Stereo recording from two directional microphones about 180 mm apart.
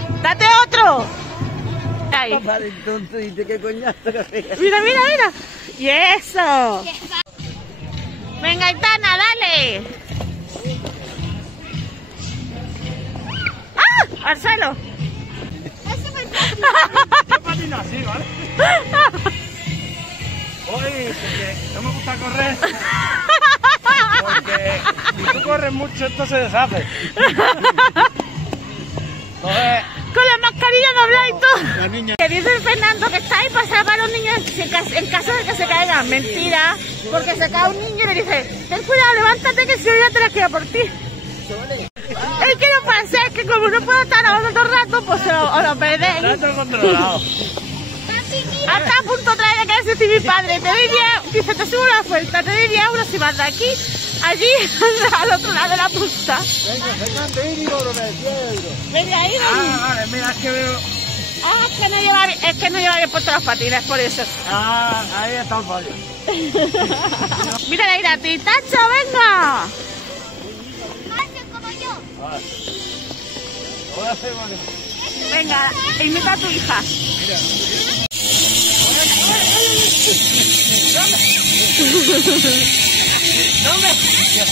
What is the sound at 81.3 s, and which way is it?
Speech, 70° right (ahead or behind).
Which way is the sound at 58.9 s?
35° left (ahead or behind).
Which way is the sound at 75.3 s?
15° left (ahead or behind).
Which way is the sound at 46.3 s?
45° right (ahead or behind).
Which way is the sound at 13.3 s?
10° right (ahead or behind).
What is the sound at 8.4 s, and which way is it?
Speech, centre (ahead or behind).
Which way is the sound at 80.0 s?
70° right (ahead or behind).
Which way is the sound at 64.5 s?
15° left (ahead or behind).